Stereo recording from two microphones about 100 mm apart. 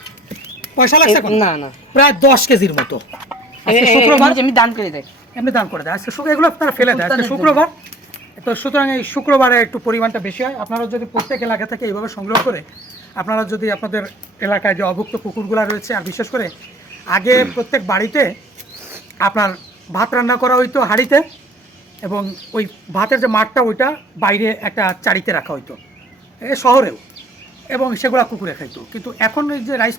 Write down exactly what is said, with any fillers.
পয়সা লাগছে না না প্রায় দশ কেজির মতো আজকে শুক্রবার আমি দান করে দেই এমনি দান করে দেয় আজকে এগুলো আপনারা ফেলে দেয় আজকে শুক্রবার তো সুতরাং এই শুক্রবারে একটু পরিমাণটা বেশি হয় আপনারা যদি প্রত্যেক এলাকা থেকে এইভাবে সংগ্রহ করে আপনারা যদি আপনাদের এলাকায় যে অভুক্ত পুকুরগুলো রয়েছে আর বিশেষ করে আগে প্রত্যেক বাড়িতে আপনার ভাত রান্না করা হইতো হাঁড়িতে এবং ওই ভাতের যে মাঠটা ওইটা বাইরে একটা চারিতে রাখা হইতো এ শহরেও এবং সেগুলো কুকুরে খাইতো কিন্তু এখন এই যে রাইস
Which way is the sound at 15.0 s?
25° left (ahead or behind).